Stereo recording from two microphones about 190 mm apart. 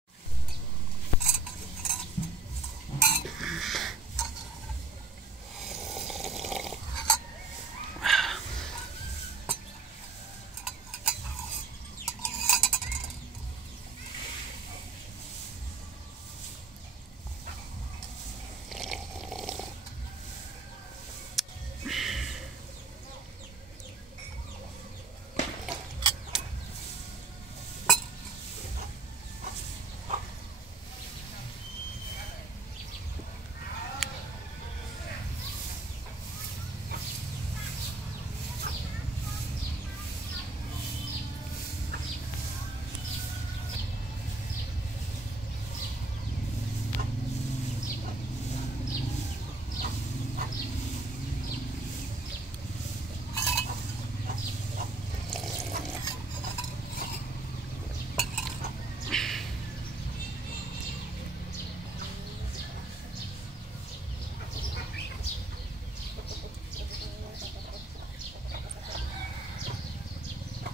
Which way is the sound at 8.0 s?
Centre (ahead or behind).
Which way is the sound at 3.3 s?
Centre (ahead or behind).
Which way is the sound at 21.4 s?
Centre (ahead or behind).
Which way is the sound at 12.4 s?
Centre (ahead or behind).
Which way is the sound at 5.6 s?
Centre (ahead or behind).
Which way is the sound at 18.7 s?
Centre (ahead or behind).